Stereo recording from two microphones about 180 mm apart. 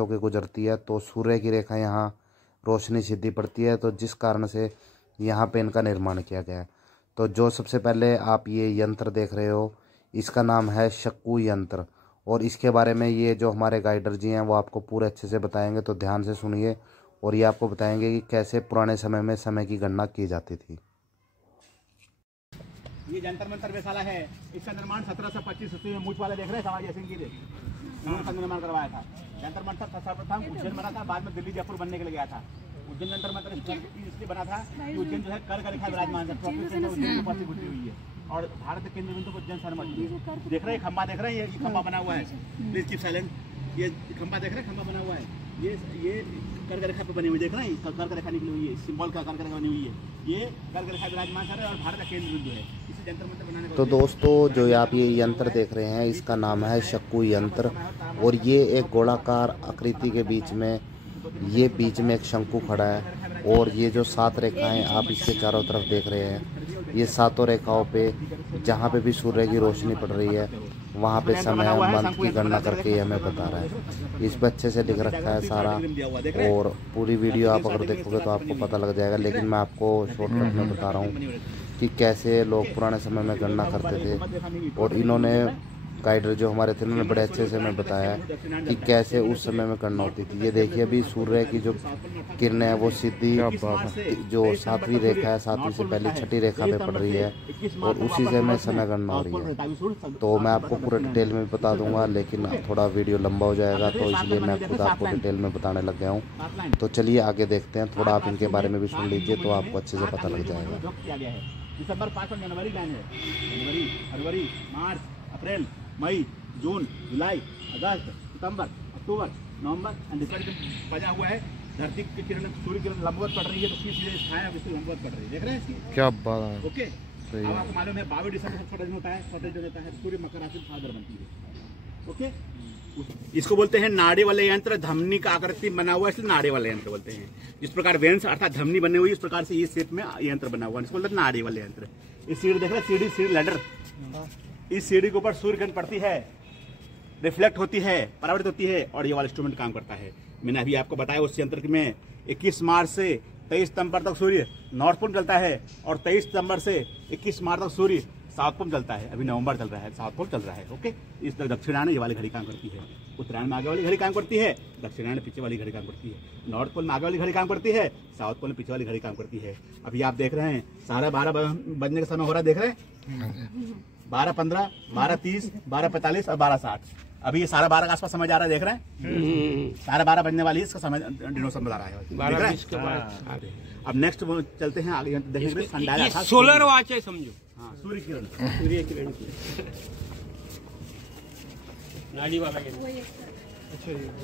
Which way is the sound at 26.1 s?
20° right (ahead or behind).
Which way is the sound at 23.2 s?
65° right (ahead or behind).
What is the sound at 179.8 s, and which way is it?
Speech, 5° left (ahead or behind).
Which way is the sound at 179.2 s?
40° right (ahead or behind).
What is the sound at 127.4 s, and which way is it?
Speech, 65° right (ahead or behind).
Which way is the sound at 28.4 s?
25° right (ahead or behind).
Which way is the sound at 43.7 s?
80° right.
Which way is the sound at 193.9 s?
45° right (ahead or behind).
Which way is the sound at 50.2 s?
35° right (ahead or behind).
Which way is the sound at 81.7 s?
15° left (ahead or behind).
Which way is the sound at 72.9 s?
15° left (ahead or behind).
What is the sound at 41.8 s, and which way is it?
A man's voice, 70° right (ahead or behind).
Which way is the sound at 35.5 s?
35° right (ahead or behind).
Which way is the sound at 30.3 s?
20° right (ahead or behind).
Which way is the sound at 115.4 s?
40° right (ahead or behind).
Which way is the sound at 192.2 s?
35° right (ahead or behind).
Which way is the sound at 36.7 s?
50° right (ahead or behind).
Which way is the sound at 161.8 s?
20° left (ahead or behind).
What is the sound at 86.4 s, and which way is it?
A man's voice, 15° left (ahead or behind).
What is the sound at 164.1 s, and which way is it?
A man's voice, 35° left (ahead or behind).